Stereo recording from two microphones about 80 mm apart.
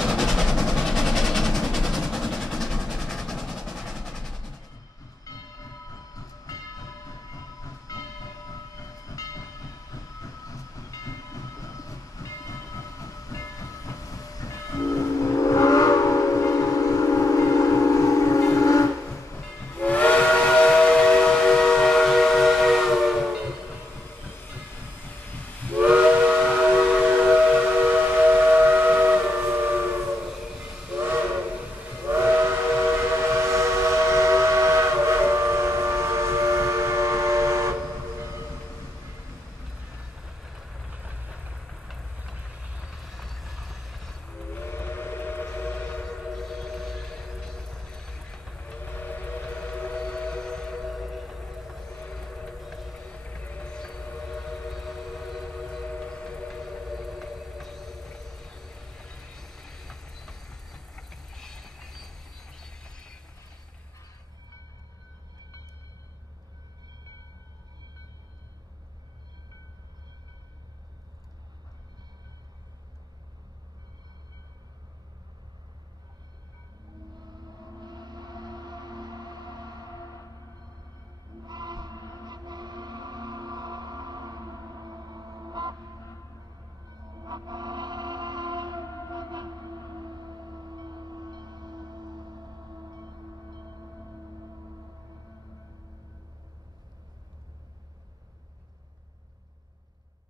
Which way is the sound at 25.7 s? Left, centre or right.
Centre.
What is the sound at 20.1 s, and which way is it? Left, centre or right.
Train, centre.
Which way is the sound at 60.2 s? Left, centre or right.
Centre.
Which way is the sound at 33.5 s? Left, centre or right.
Right.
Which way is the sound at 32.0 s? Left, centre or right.
Right.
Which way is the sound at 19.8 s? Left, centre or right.
Left.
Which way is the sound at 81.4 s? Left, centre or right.
Right.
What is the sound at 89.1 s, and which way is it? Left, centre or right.
Train, right.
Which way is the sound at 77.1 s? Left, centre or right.
Right.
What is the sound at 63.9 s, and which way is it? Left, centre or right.
Music, left.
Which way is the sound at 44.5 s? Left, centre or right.
Left.